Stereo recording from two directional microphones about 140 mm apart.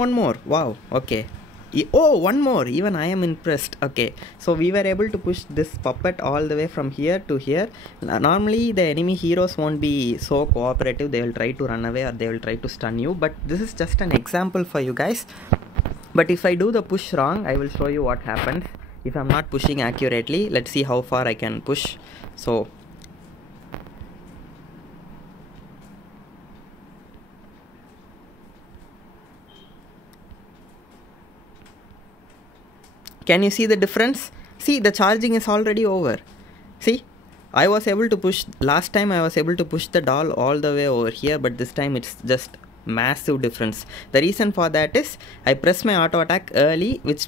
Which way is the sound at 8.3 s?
45° left (ahead or behind).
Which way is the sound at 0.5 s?
40° left (ahead or behind).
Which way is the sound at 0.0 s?
20° left (ahead or behind).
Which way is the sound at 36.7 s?
20° left (ahead or behind).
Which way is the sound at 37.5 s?
25° left (ahead or behind).